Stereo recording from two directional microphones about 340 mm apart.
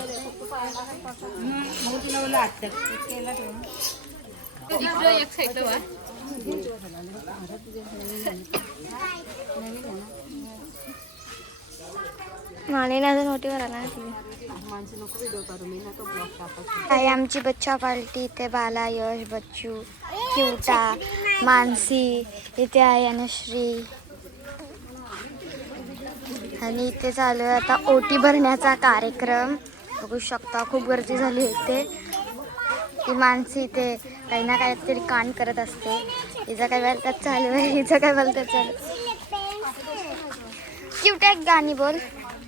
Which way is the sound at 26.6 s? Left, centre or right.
Centre.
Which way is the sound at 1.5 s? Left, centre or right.
Right.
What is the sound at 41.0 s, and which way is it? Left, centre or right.
A child's voice, centre.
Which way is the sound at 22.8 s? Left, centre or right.
Centre.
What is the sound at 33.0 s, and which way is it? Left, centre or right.
A child's voice, centre.